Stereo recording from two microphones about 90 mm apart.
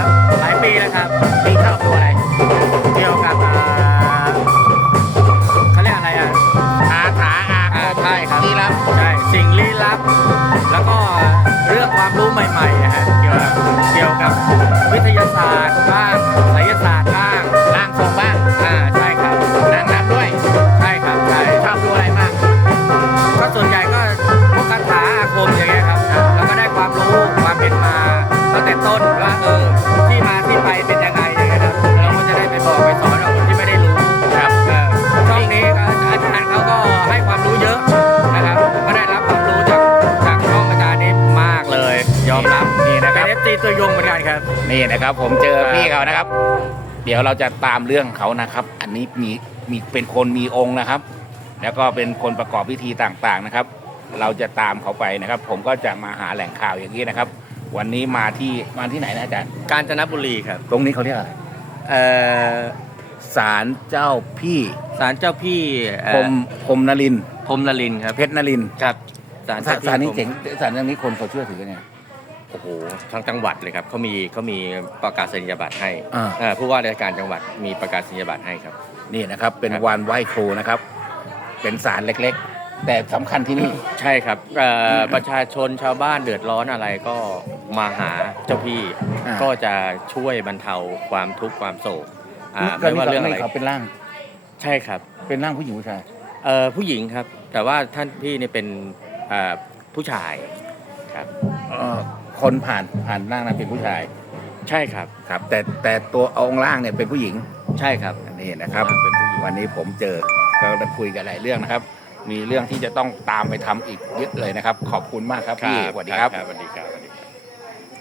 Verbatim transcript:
หลายปีแล้วครับมีชอบดูอะไรเกี่ยวกับเขาเรียกอะไรอ่ะอาถรรพ์อาใช่ครับลี้ลับใช่สิ่งลี้ลับแล้วก็เรื่องความรู้ใหม่ๆนะฮะเกี่ยวกับเกี่ยวกับวิทยาศาสตร์บ้างไสยศาสตร์บ้างร่างทรงบ้างอ่าใช่ครับนางรำด้วยใช่ครับใช่ชอบดูอะไรมากก็ส่วนใหญ่ก็พวกคาถาอาคมอย่างเงี้ยครับแล้วก็ได้ความรู้ความเป็นมาตั้งแต่ต้นว่าเออที่มาที่ไปเป็นยังไงอย่างเงี้ยครับเราก็จะได้ไปบอกไปสอนคนที่ไม่ได้รู้ครับเออช่องนี้อาจารย์เขาก็ให้ความรู้เยอะนะครับผมก็ได้รับความรู้จากจากช่องอาจารย์นี้มากเลยยอมรับนี่นะครับเป็น เอฟ ซี ตัวยงเหมือนกันครับนี่นะครับผมเจอพี่เขานะครับเดี๋ยวเราจะตามเรื่องเขานะครับอันนี้มีมีเป็นคนมีองค์นะครับแล้วก็เป็นคนประกอบพิธีต่างๆนะครับเราจะตามเขาไปนะครับผมก็จะมาหาแหล่งข่าวอย่างนี้นะครับวันนี้มาที่มาที่ไหนนะอาจารย์กาญจนบุรีครับตรงนี้เขาเรียกอะไรเอ่อศาลเจ้าพี่ศาลเจ้าพี่พรหมพรหมนรินทร์พรหมนรินทร์ครับเพชรนรินทร์ครับศาลศาลนี้เจ๋งศาลนี้คนเขาเชื่อถือกันเนี่ยโอ้โหทั้งจังหวัดเลยครับเขามีเขามีประกาศนียบัตรให้ผู้ว่าราชการจังหวัดมีประกาศนียบัตรให้ครับนี่นะครับเป็นวันไหว้ครูนะครับเป็นศาลเล็กๆแต่สำคัญที่นี่ใช่ครับประชาชนชาวบ้านเดือดร้อนอะไรก็มาหาเจ้าพี่ก็จะช่วยบรรเทาความทุกข์ความโศกไม่ว่าเรื่องอะไรเขาเป็นร่างใช่ครับเป็นร่างผู้หญิงผู้ชายเอ่อผู้หญิงครับแต่ว่าท่านพี่นี่เป็นผู้ชายครับคนผ่านผ่านร่างนั้นเป็นผู้ชายใช่ครับครับแต่แต่ตัวองค์ร่างเนี่ยเป็นผู้หญิงใช่ครับนี่นะครับเป็นผู้หญิงวันนี้ผมเจอเราได้คุยกันหลายเรื่องนะครับมีเรื่องที่จะต้องตามไปทำอีกเยอะเลยนะครับขอบคุณมากครับพี่สวัสดีครับสวัสดีครับ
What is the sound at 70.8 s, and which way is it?
A man's voice, 20° left (ahead or behind).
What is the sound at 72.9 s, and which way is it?
A man's voice, 15° left (ahead or behind).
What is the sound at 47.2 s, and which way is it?
A man's voice, 10° left (ahead or behind).